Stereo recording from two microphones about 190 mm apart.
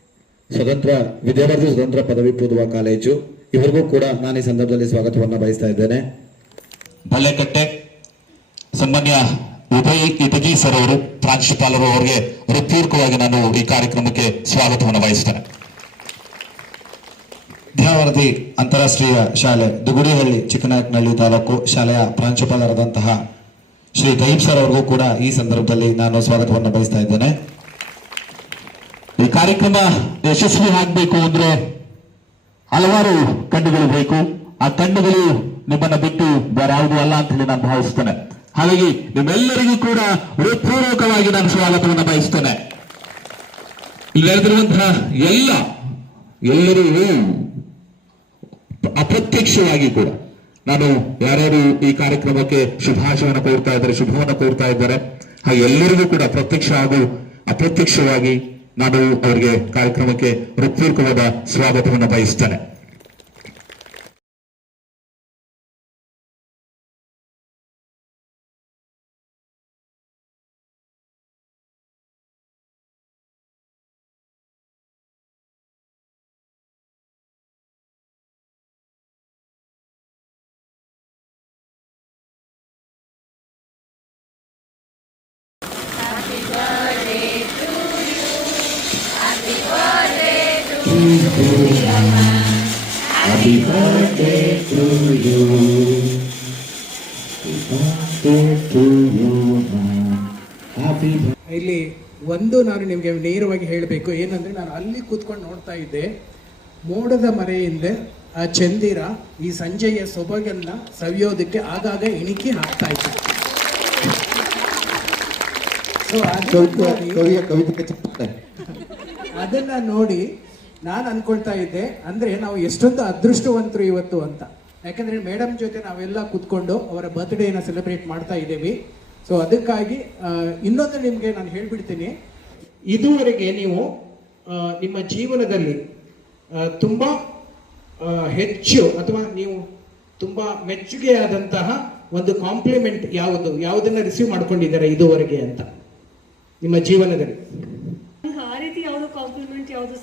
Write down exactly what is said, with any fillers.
ಸ್ವತಂತ್ರ ವಿದ್ಯಾರ್ಥಿ ಸ್ವತಂತ್ರ ಪದವಿ ಪೂರ್ವ ಕಾಲೇಜು ಇವರಿಗೂ ಕೂಡ ನಾನು ಈ ಸಂದರ್ಭದಲ್ಲಿ ಸ್ವಾಗತವನ್ನು ಬಯಸ್ತಾ ಇದ್ದೇನೆ. ಬಲ್ಲೆಕಟ್ಟೆ ಸನ್ಮಾನ್ಯ ಉದಯ್ ಇಟಗಿ ಸರ್ ಅವರು ಪ್ರಾಂಶುಪಾಲರು ಅವರಿಗೆ ಹೃತ್ಪೂರ್ವಕವಾಗಿ ನಾನು ಈ ಕಾರ್ಯಕ್ರಮಕ್ಕೆ ಸ್ವಾಗತವನ್ನು ಬಯಸ್ತೇನೆ. ವಿದ್ಯಾವರ್ಧಿ ಅಂತಾರಾಷ್ಟ್ರೀಯ ಶಾಲೆ ದುಗುಡಿಹಳ್ಳಿ ಚಿಕ್ಕನಾಯಕನಹಳ್ಳಿ ತಾಲೂಕು ಶಾಲೆಯ ಪ್ರಾಂಶುಪಾಲರಾದಂತಹ ಶ್ರೀ ಗೈಬ್ ಸರ್ ಅವರಿಗೂ ಕೂಡ ಈ ಸಂದರ್ಭದಲ್ಲಿ ನಾನು ಸ್ವಾಗತವನ್ನು ಬಯಸ್ತಾ ಇದ್ದೇನೆ. ಈ ಕಾರ್ಯಕ್ರಮ ಯಶಸ್ವಿ ಆಗಬೇಕು ಅಂದ್ರೆ ಹಲವಾರು ಕಣ್ಣುಗಳು ಬೇಕು. ಆ ಕಣ್ಣುಗಳು ನಿಮ್ಮನ್ನ ಬಿಟ್ಟು ಬೇರೆ ಯಾವುದೂ ಅಲ್ಲ ಅಂತ ಹೇಳಿ ನಾನು ಭಾವಿಸ್ತೇನೆ. ಹಾಗಾಗಿ ನಿಮ್ಮೆಲ್ಲರಿಗೂ ಕೂಡ ಹೃತ್ಪೂರ್ವಕವಾಗಿ ನಾನು ಸ್ವಾಗತವನ್ನು ಬಯಸ್ತೇನೆ. ಇಲ್ಲಿರುವಂತಹ ಎಲ್ಲ ಎಲ್ಲರೂ ಅಪ್ರತ್ಯಕ್ಷವಾಗಿ ಕೂಡ ನಾನು ಯಾರ್ಯಾರು ಈ ಕಾರ್ಯಕ್ರಮಕ್ಕೆ ಶುಭಾಶಯವನ್ನು ಕೋರ್ತಾ ಇದ್ದಾರೆ, ಶುಭವನ್ನು ಕೋರ್ತಾ ಇದ್ದಾರೆ, ಹಾಗೆ ಎಲ್ಲರಿಗೂ ಕೂಡ ಪ್ರತ್ಯಕ್ಷ ಹಾಗೂ ಅಪ್ರತ್ಯಕ್ಷವಾಗಿ ನಾನು ಅವರಿಗೆ ಕಾರ್ಯಕ್ರಮಕ್ಕೆ ಹೃತ್ಪೂರ್ವಕವಾದ ಸ್ವಾಗತವನ್ನು ಬಯಸ್ತೇನೆ. Happy birthday to you. Happy birthday to you. Happy birthday. ಇಲ್ಲಿ ಒಂದು ನಾನು ನಿಮಗೆ ನೇರವಾಗಿ ಹೇಳಬೇಕು ಏನಂದ್ರೆ, ನಾನು ಅಲ್ಲಿ ಕೂತ್ಕೊಂಡು ನೋಡ್ತಾ ಇದ್ದೆ, ಮೋಡದ ಮರೆಯಿಂದ ಆ ಚಂದಿರ ಈ ಸಂಜೆಯ ಸೊಬಗನ್ನ ಸವಿಯೋದಕ್ಕೆ ಆಗಾಗ ಇಣಿಕೆ ಹಾಕ್ತಾ ಇತ್ತು. ಅದನ್ನ ನೋಡಿ ನಾನು ಅನ್ಕೊಳ್ತಾ ಇದ್ದೆ, ಅಂದ್ರೆ ನಾವು ಎಷ್ಟೊಂದು ಅದೃಷ್ಟವಂತರು ಇವತ್ತು ಅಂತ. ಯಾಕಂದ್ರೆ ಮೇಡಮ್ ಜೊತೆ ನಾವೆಲ್ಲ ಕೂತ್ಕೊಂಡು ಅವರ ಬರ್ತ್ಡೇನ ಸೆಲೆಬ್ರೇಟ್ ಮಾಡ್ತಾ ಇದ್ದೇವೆ. ಸೊ ಅದಕ್ಕಾಗಿ ಇನ್ನೊಂದು ನಿಮ್ಗೆ ನಾನು ಹೇಳ್ಬಿಡ್ತೀನಿ, ಇದುವರೆಗೆ ನೀವು ನಿಮ್ಮ ಜೀವನದಲ್ಲಿ ತುಂಬಾ ಹೆಚ್ಚು ಅಥವಾ ನೀವು ತುಂಬಾ ಮೆಚ್ಚುಗೆಯಾದಂತಹ ಒಂದು ಕಾಂಪ್ಲಿಮೆಂಟ್ ಯಾವುದು, ಯಾವುದನ್ನ ರಿಸೀವ್ ಮಾಡ್ಕೊಂಡಿದ್ದಾರೆ ಇದುವರೆಗೆ ಅಂತ ನಿಮ್ಮ ಜೀವನದಲ್ಲಿ? ಆ ರೀತಿ ಯಾವುದು ಕಾಂಪ್ಲಿಮೆಂಟ್ ಯಾವುದು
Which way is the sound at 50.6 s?
60° right (ahead or behind).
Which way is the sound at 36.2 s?
5° left (ahead or behind).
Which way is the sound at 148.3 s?
45° right (ahead or behind).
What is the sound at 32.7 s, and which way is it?
A man's voice, 20° left (ahead or behind).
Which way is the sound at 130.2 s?
15° right (ahead or behind).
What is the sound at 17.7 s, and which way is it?
A man's voice, 45° left (ahead or behind).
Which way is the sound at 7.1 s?
35° left (ahead or behind).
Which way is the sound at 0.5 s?
55° right (ahead or behind).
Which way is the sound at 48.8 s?
60° right (ahead or behind).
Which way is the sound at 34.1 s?
Centre (ahead or behind).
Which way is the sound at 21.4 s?
40° left (ahead or behind).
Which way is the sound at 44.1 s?
55° right (ahead or behind).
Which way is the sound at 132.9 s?
45° right (ahead or behind).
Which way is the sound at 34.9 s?
20° right (ahead or behind).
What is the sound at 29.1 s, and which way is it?
A man's voice, 35° left (ahead or behind).